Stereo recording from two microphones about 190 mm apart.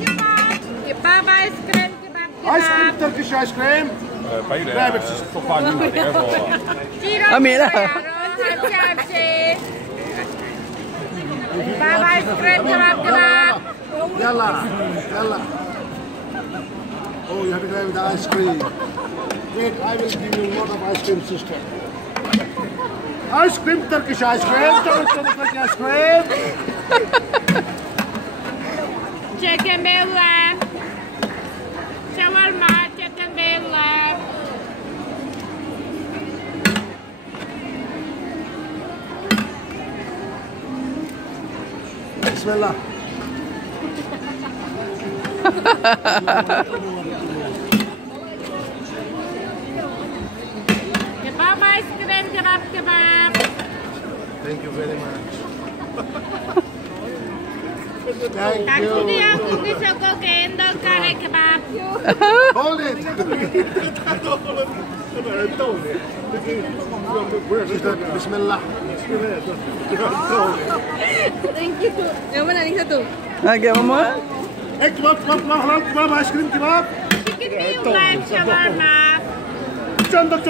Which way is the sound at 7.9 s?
65° left (ahead or behind).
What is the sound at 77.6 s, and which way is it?
Speech, 45° left (ahead or behind).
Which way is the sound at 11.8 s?
60° left (ahead or behind).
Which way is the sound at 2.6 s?
60° left (ahead or behind).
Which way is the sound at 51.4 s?
35° left (ahead or behind).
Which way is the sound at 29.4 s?
40° left (ahead or behind).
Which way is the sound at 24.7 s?
45° right (ahead or behind).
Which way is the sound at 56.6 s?
5° right (ahead or behind).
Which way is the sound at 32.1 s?
35° left (ahead or behind).